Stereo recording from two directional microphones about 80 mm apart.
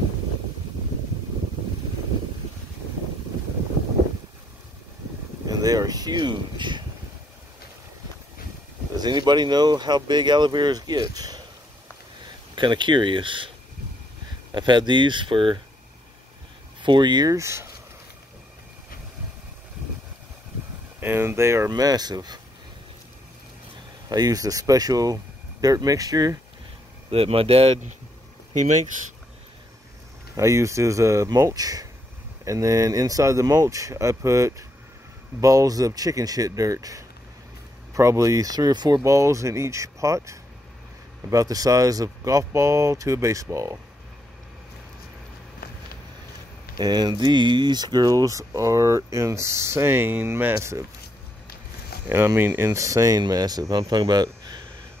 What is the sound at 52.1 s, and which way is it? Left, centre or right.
Speech, right.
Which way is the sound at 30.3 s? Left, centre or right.
Right.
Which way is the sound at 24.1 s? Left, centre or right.
Right.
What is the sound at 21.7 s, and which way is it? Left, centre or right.
Speech, right.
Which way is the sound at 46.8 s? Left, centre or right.
Right.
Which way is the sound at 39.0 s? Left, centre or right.
Right.